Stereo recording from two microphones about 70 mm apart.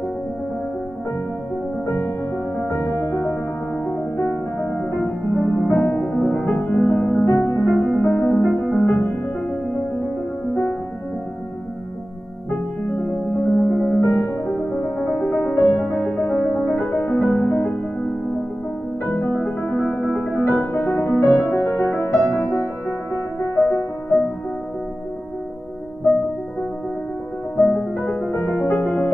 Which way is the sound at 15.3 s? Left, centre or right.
Left.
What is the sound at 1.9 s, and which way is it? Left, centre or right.
Music, left.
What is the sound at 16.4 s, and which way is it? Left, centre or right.
Music, left.